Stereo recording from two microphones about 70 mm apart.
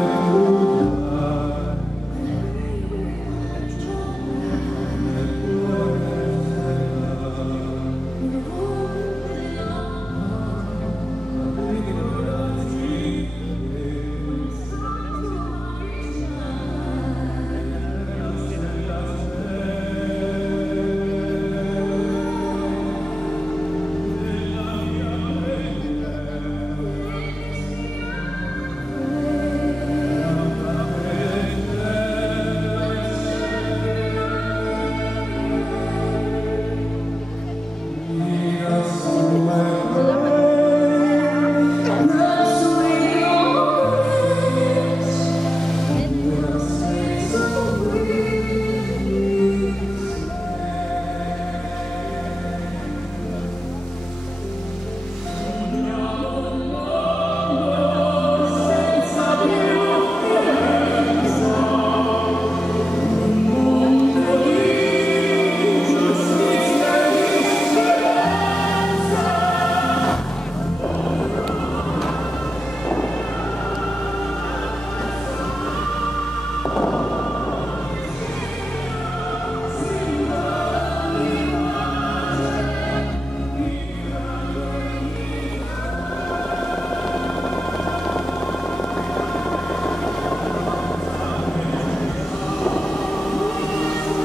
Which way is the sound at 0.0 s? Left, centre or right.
Centre.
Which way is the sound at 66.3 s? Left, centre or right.
Centre.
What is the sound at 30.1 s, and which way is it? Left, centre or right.
Music, centre.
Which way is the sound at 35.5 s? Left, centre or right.
Centre.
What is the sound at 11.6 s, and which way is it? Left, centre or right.
Music, centre.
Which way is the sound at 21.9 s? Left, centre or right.
Centre.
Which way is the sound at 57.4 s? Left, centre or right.
Centre.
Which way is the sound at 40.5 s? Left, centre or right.
Centre.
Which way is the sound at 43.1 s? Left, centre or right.
Centre.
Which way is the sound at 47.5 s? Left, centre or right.
Centre.